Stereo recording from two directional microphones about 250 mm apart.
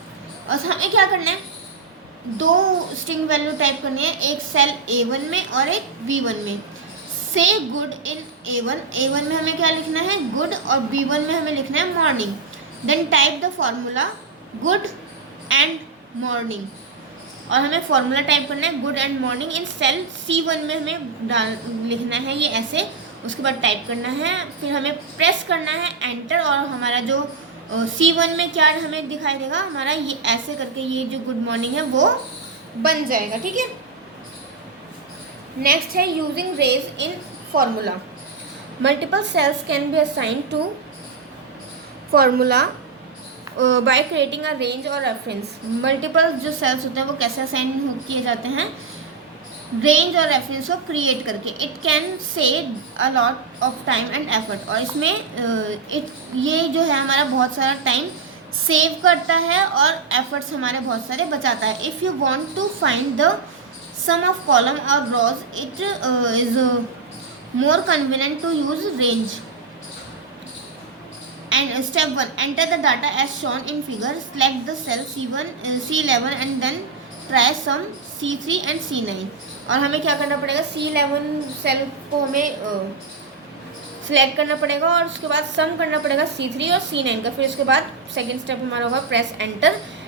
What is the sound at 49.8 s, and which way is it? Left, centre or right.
A woman's voice, right.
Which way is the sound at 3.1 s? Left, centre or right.
Right.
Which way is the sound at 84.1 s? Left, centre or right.
Right.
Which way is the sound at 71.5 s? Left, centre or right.
Right.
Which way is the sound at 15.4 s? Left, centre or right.
Right.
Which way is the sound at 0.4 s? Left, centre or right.
Right.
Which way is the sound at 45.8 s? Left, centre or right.
Right.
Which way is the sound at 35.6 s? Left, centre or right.
Right.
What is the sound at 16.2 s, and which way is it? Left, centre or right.
A woman's voice, right.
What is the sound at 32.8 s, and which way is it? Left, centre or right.
A woman's voice, right.